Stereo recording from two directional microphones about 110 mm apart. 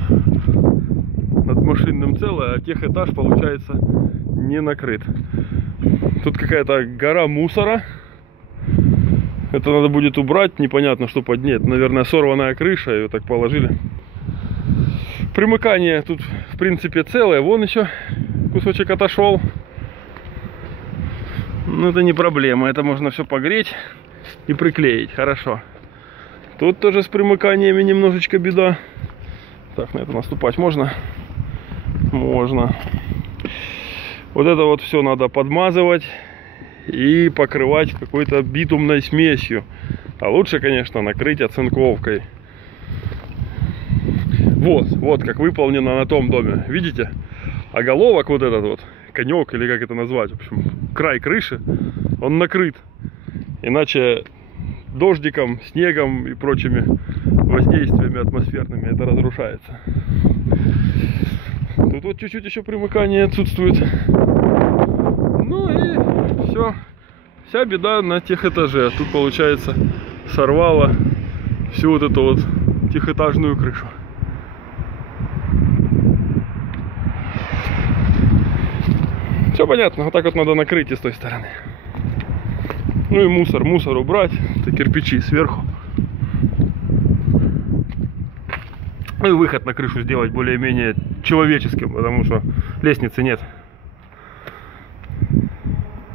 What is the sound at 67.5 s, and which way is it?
Speech, 35° left (ahead or behind).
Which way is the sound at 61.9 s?
15° left (ahead or behind).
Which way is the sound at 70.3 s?
5° right (ahead or behind).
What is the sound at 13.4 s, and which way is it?
Speech, 20° left (ahead or behind).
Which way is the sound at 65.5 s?
15° left (ahead or behind).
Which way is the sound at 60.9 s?
40° left (ahead or behind).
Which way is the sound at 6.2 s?
20° left (ahead or behind).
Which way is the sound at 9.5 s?
45° left (ahead or behind).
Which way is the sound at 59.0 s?
45° left (ahead or behind).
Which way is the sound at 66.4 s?
25° left (ahead or behind).